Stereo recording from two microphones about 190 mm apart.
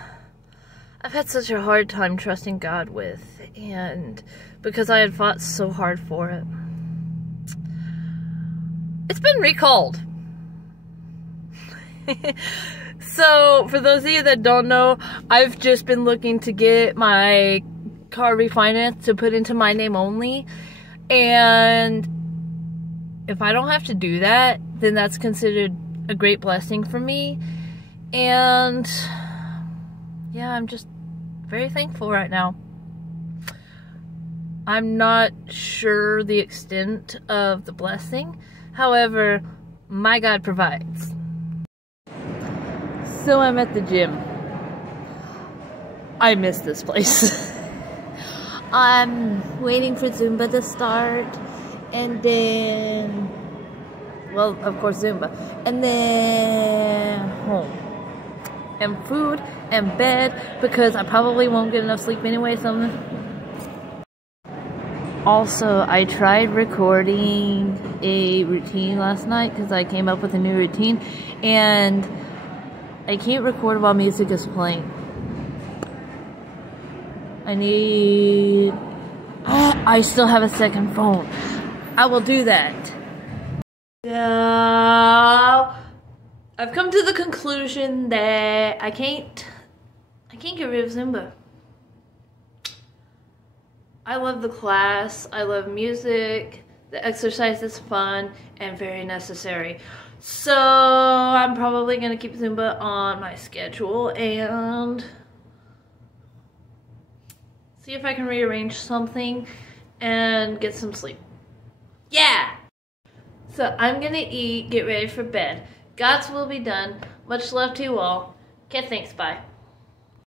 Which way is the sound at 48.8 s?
10° left (ahead or behind).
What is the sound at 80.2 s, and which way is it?
A woman's voice, 20° left (ahead or behind).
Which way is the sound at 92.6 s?
Centre (ahead or behind).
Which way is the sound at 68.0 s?
15° left (ahead or behind).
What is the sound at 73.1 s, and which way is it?
A woman's voice, 20° left (ahead or behind).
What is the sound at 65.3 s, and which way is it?
A woman's voice, 20° left (ahead or behind).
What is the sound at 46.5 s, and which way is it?
A woman's voice, 20° left (ahead or behind).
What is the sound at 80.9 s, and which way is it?
A man's voice, 10° left (ahead or behind).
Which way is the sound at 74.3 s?
25° left (ahead or behind).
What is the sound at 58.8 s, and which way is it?
A man's voice, 10° left (ahead or behind).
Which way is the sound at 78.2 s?
20° left (ahead or behind).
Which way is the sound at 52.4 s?
30° left (ahead or behind).